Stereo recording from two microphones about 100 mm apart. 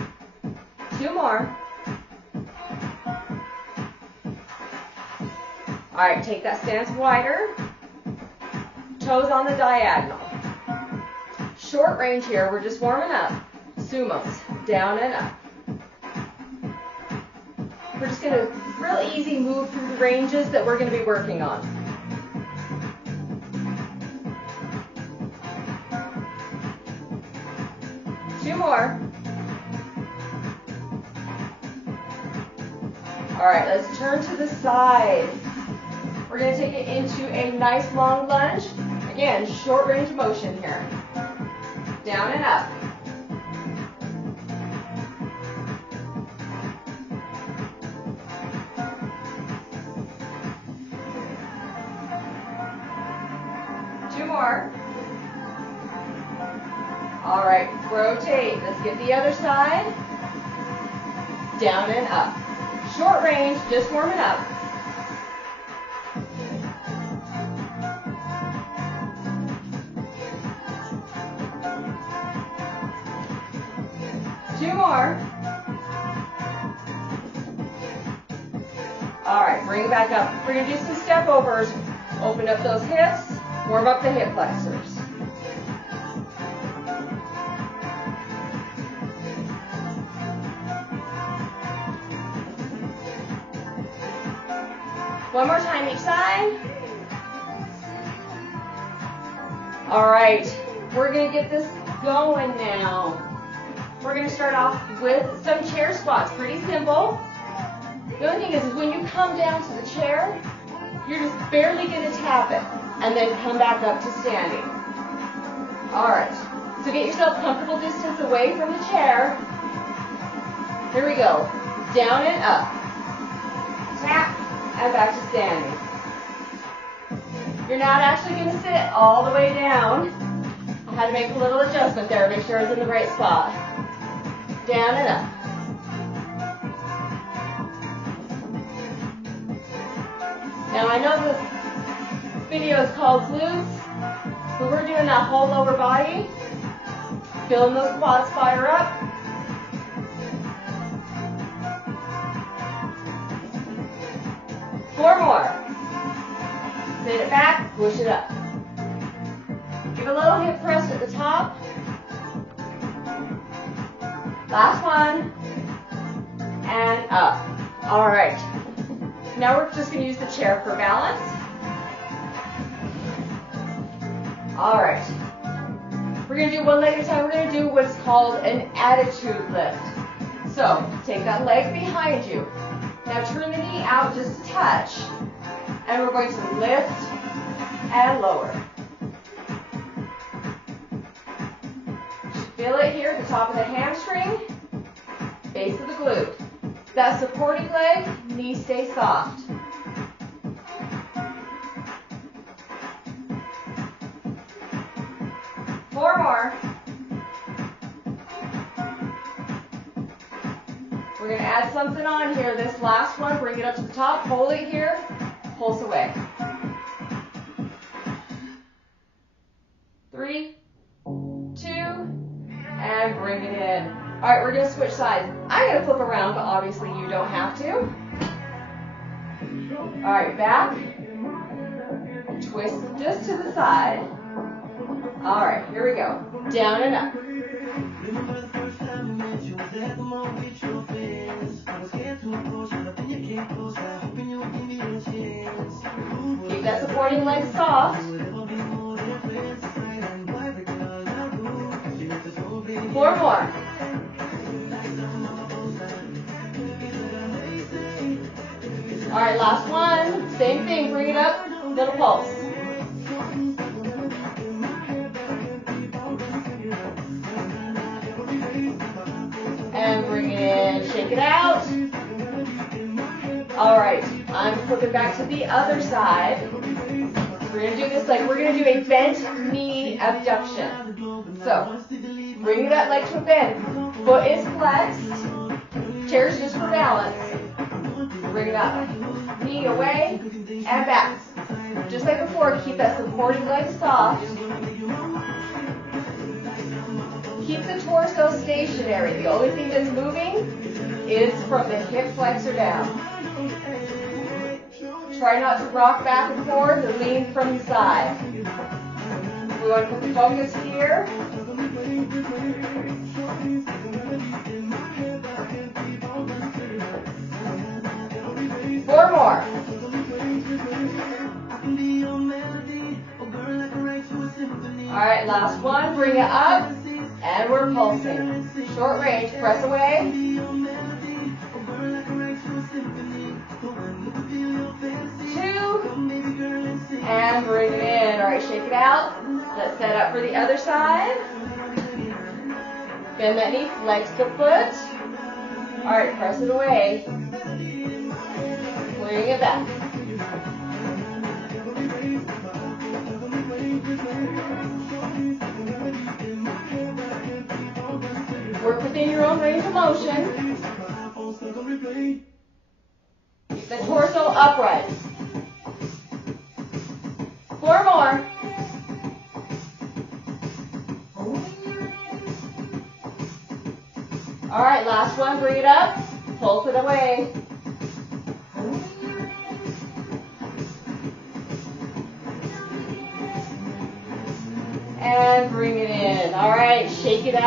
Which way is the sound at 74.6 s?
Centre (ahead or behind).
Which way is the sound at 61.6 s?
Centre (ahead or behind).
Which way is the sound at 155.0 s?
Centre (ahead or behind).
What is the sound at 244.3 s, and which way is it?
Music, 50° left (ahead or behind).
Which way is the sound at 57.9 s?
Centre (ahead or behind).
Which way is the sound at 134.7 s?
Centre (ahead or behind).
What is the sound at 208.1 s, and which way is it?
Music, 50° left (ahead or behind).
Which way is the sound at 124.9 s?
Centre (ahead or behind).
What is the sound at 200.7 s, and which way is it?
Music, 50° left (ahead or behind).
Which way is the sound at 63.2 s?
Centre (ahead or behind).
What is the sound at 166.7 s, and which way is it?
Music, centre (ahead or behind).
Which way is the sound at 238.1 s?
50° left (ahead or behind).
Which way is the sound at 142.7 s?
Centre (ahead or behind).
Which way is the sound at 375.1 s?
Centre (ahead or behind).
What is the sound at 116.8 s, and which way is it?
A woman's voice, centre (ahead or behind).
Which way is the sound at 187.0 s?
50° left (ahead or behind).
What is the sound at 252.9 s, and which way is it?
A woman's voice, centre (ahead or behind).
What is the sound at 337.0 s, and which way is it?
Music, centre (ahead or behind).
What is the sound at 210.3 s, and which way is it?
Music, 50° left (ahead or behind).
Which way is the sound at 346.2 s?
Centre (ahead or behind).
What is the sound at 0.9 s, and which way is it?
Music, centre (ahead or behind).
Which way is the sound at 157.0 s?
Centre (ahead or behind).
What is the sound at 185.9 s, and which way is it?
A woman's voice, centre (ahead or behind).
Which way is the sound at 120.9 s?
Centre (ahead or behind).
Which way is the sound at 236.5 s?
Centre (ahead or behind).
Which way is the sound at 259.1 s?
Centre (ahead or behind).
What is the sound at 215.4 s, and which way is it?
Speech, centre (ahead or behind).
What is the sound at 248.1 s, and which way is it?
Music, 45° left (ahead or behind).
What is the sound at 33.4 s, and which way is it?
Music, centre (ahead or behind).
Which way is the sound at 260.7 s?
Centre (ahead or behind).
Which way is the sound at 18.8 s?
Centre (ahead or behind).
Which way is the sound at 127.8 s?
Centre (ahead or behind).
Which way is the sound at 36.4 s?
Centre (ahead or behind).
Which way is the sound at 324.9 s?
Centre (ahead or behind).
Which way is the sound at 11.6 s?
Centre (ahead or behind).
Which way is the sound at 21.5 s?
50° left (ahead or behind).